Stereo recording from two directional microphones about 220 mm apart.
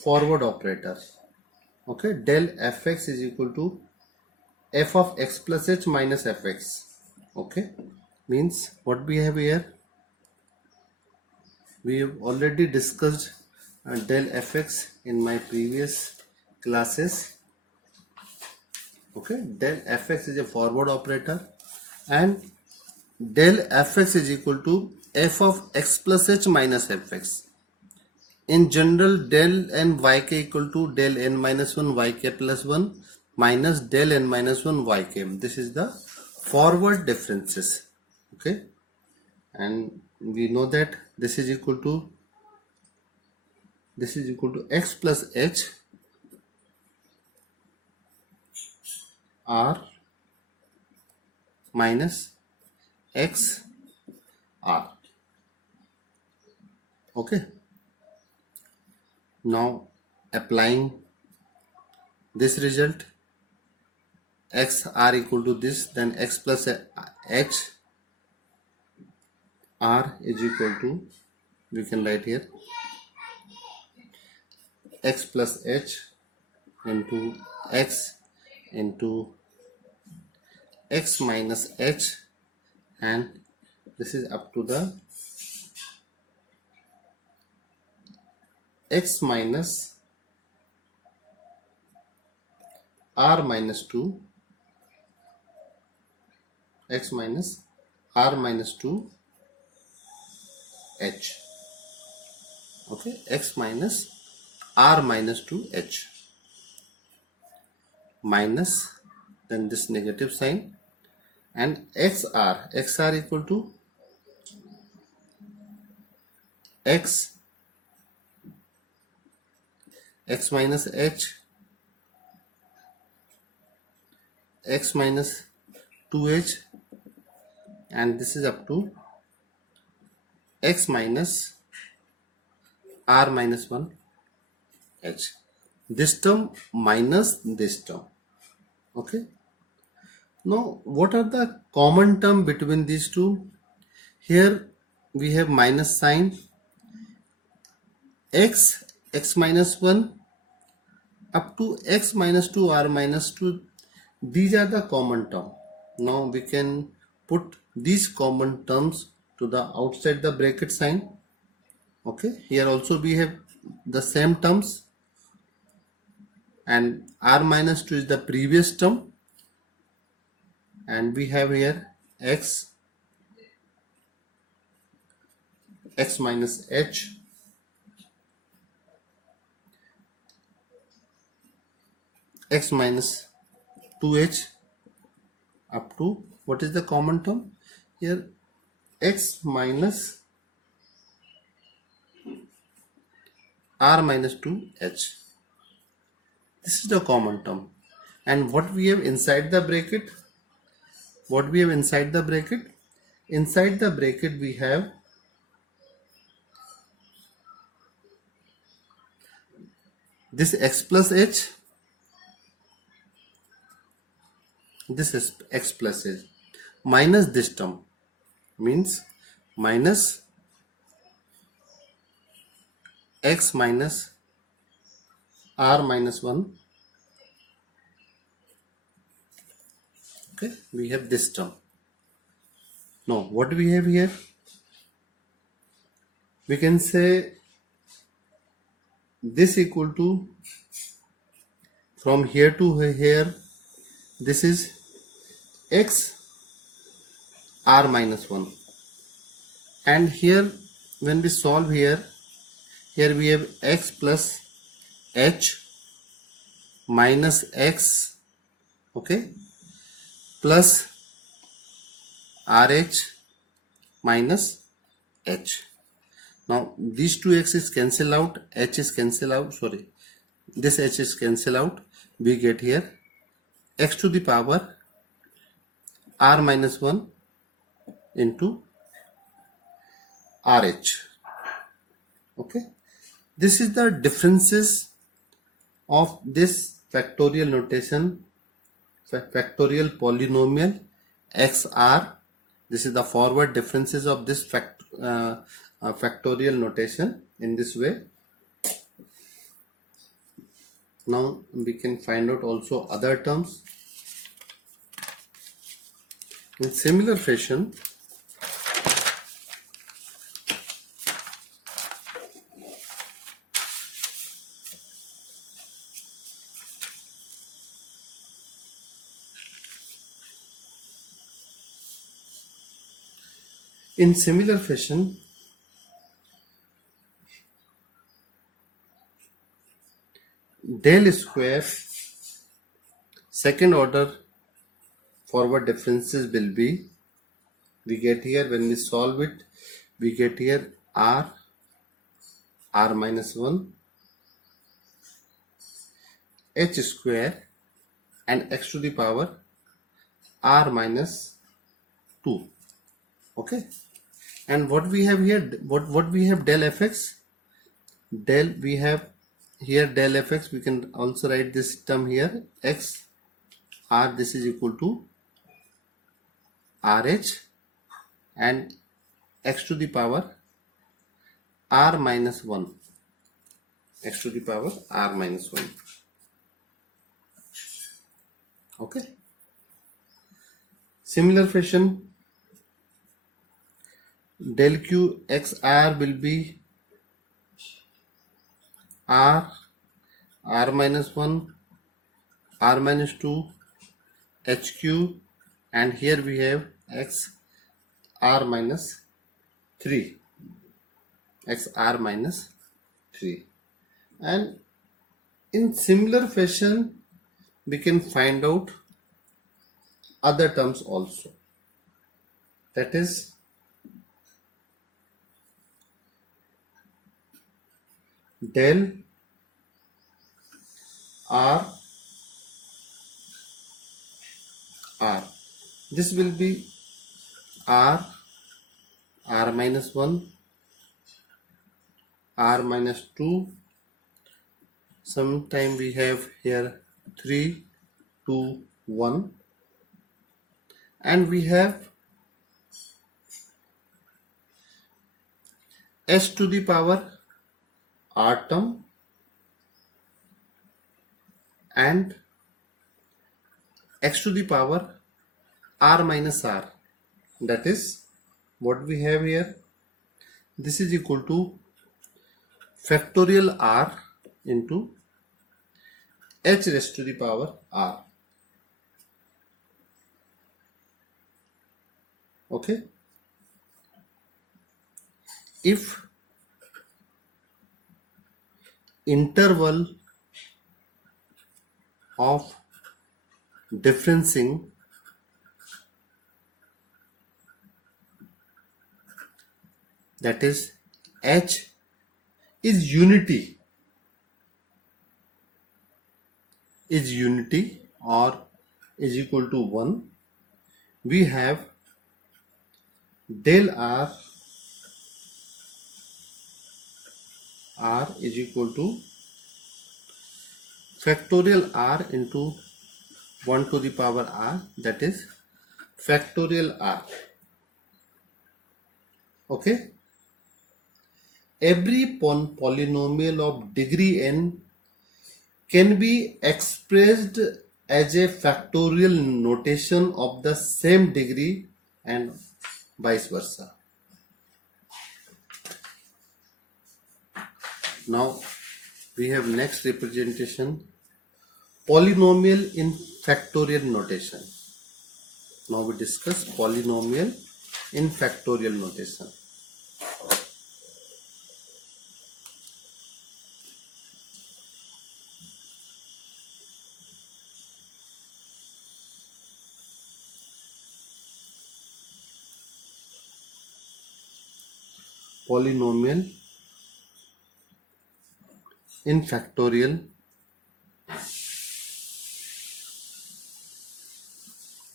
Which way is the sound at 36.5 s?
65° right (ahead or behind).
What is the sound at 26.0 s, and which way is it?
Speech, 60° right (ahead or behind).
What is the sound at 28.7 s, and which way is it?
Speech, 55° right (ahead or behind).